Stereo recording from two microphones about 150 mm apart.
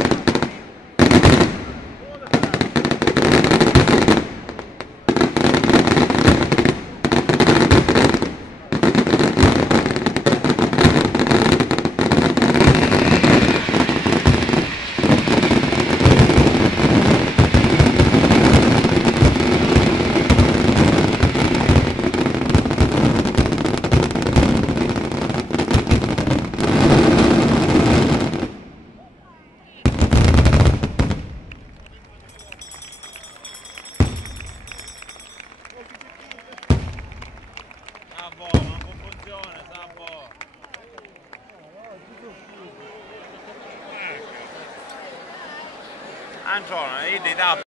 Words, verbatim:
Antonio, io ti dà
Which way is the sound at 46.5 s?
15° left (ahead or behind).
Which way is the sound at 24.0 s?
Centre (ahead or behind).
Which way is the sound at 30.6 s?
Centre (ahead or behind).